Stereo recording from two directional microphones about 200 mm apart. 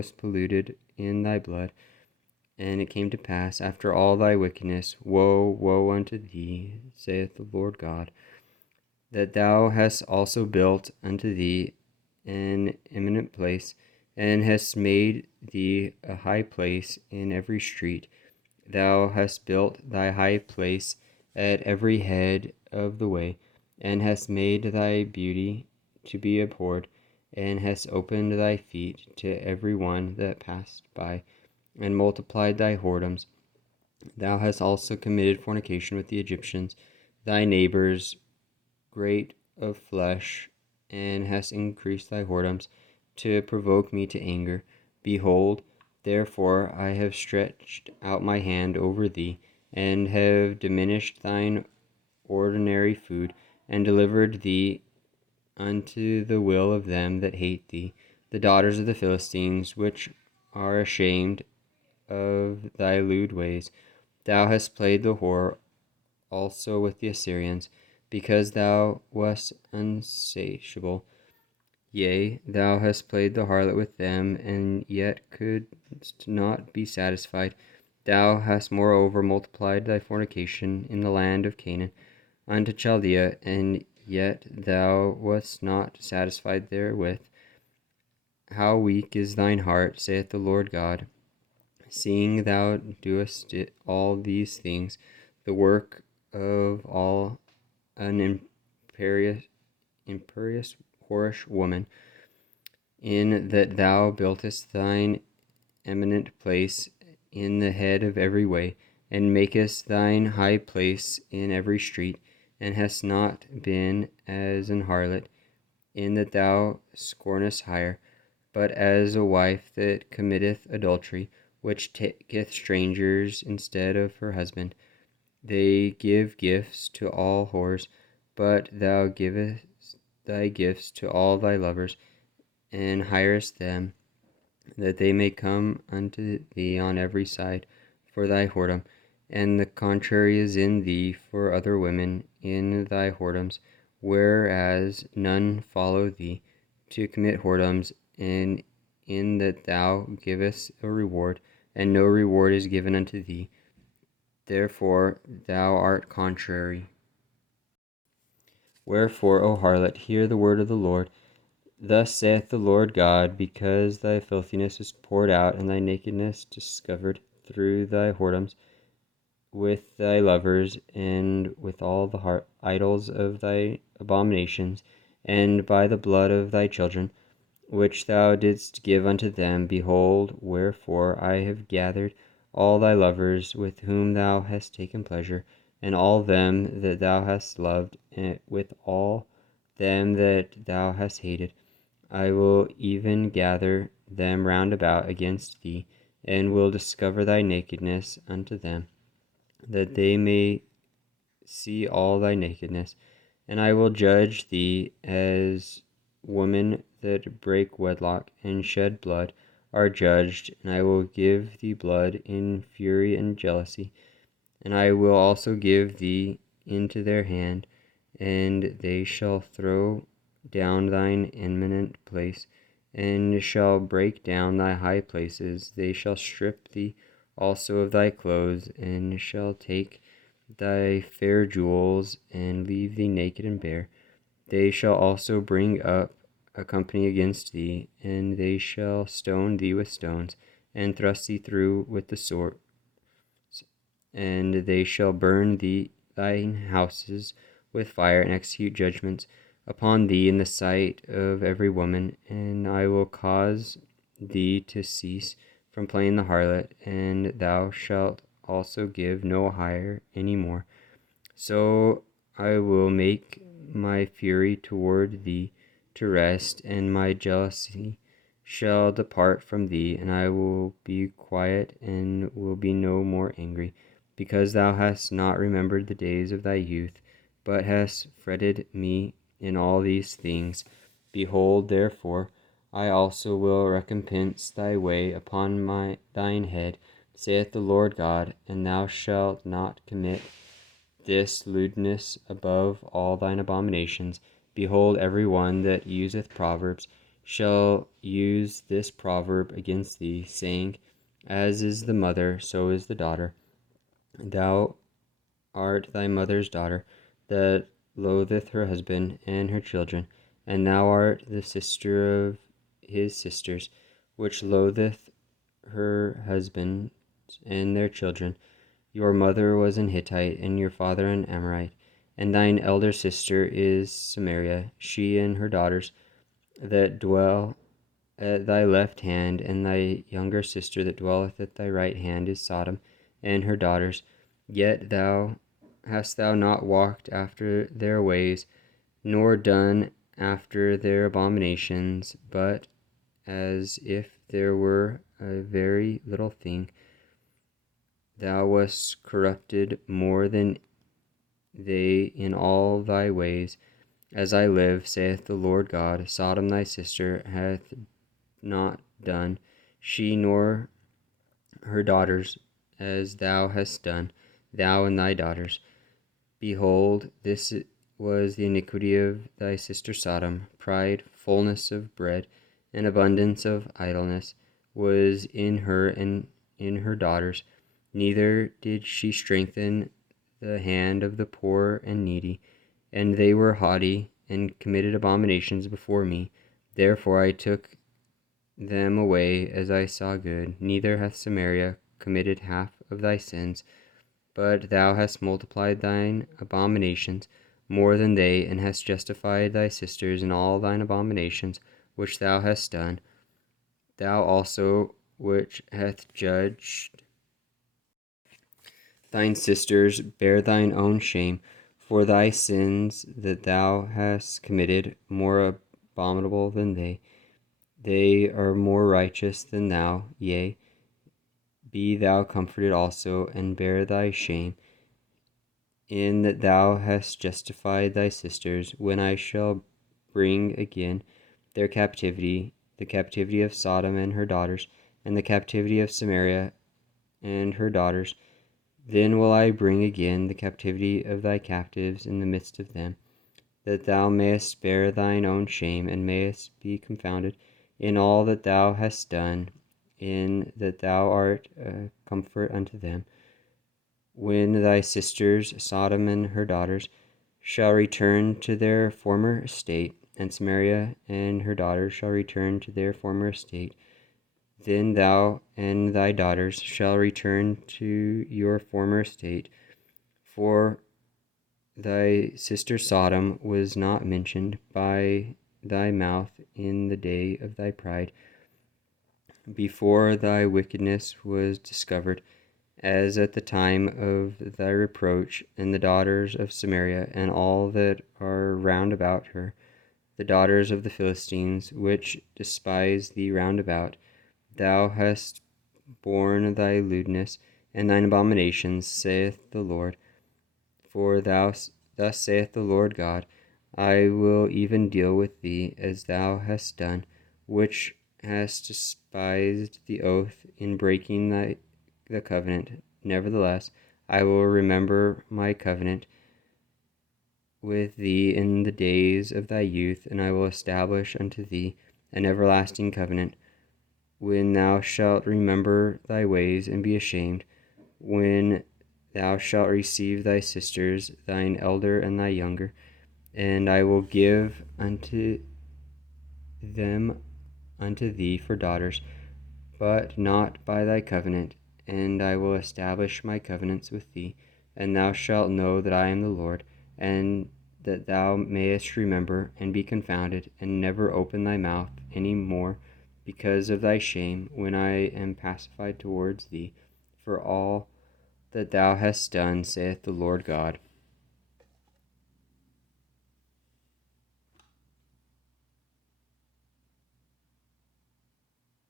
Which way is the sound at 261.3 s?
45° left (ahead or behind).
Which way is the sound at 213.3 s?
35° left (ahead or behind).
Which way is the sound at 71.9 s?
45° left (ahead or behind).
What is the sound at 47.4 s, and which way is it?
Speech, 35° left (ahead or behind).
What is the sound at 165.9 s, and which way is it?
Speech, 35° left (ahead or behind).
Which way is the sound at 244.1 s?
45° left (ahead or behind).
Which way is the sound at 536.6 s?
40° left (ahead or behind).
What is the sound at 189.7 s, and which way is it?
Speech, 35° left (ahead or behind).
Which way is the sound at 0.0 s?
40° left (ahead or behind).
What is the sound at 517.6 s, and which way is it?
Speech, 40° left (ahead or behind).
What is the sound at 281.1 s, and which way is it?
Speech, 30° left (ahead or behind).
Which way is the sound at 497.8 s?
40° left (ahead or behind).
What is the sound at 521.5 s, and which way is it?
Speech, 40° left (ahead or behind).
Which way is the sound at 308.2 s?
30° left (ahead or behind).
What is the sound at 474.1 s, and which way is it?
Speech, 40° left (ahead or behind).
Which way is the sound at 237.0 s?
45° left (ahead or behind).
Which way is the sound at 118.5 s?
45° left (ahead or behind).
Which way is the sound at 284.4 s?
25° left (ahead or behind).